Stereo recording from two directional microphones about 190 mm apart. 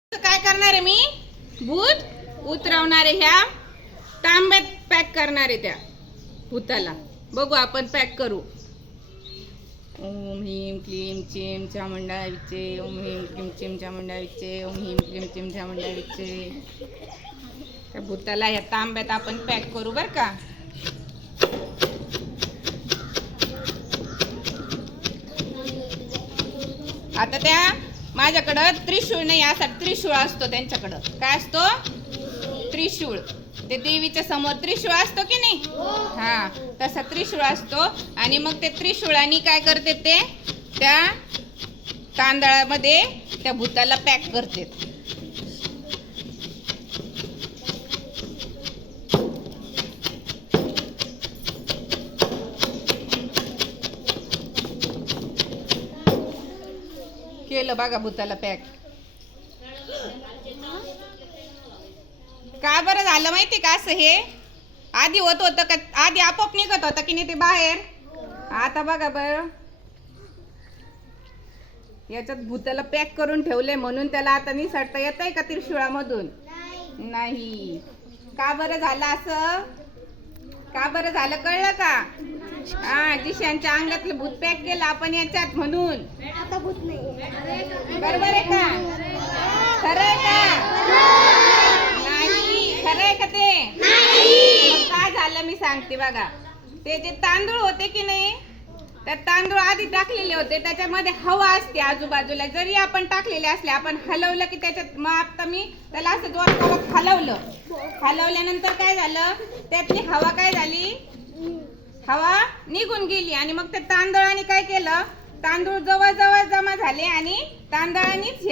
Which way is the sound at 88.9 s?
55° left (ahead or behind).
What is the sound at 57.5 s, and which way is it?
A woman's voice, 10° right (ahead or behind).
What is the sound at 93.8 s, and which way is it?
Crowd, 55° left (ahead or behind).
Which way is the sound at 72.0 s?
Centre (ahead or behind).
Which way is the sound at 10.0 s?
Centre (ahead or behind).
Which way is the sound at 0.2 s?
15° right (ahead or behind).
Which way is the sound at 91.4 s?
45° left (ahead or behind).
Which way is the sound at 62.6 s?
20° right (ahead or behind).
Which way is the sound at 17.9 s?
Centre (ahead or behind).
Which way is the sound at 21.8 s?
Centre (ahead or behind).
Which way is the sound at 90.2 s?
35° left (ahead or behind).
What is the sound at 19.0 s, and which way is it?
A woman's voice, 5° right (ahead or behind).